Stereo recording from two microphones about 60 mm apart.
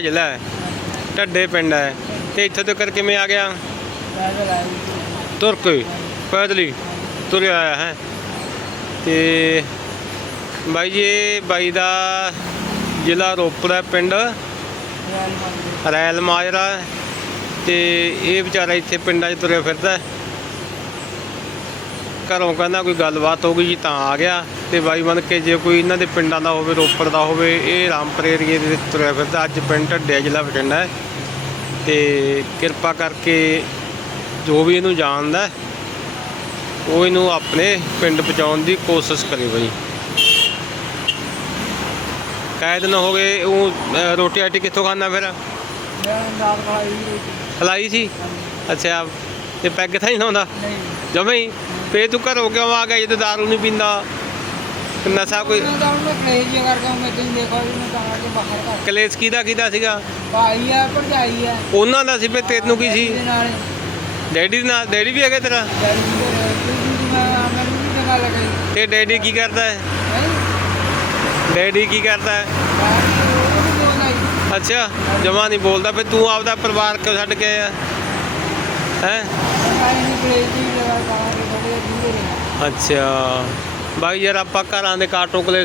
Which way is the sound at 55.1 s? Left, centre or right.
Right.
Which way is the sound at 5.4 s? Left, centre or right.
Centre.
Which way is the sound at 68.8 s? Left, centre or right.
Right.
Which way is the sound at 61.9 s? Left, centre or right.
Right.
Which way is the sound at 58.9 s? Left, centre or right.
Right.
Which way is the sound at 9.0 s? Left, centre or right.
Centre.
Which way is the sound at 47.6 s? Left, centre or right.
Centre.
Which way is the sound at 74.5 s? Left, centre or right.
Right.